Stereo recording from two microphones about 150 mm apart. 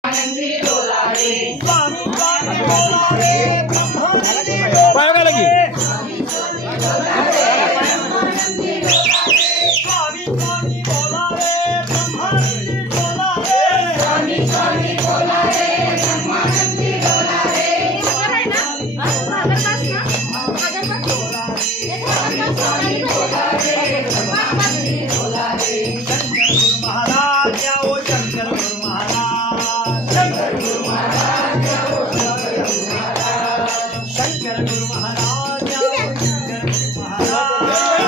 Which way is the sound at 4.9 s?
40° left (ahead or behind).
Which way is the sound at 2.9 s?
55° left (ahead or behind).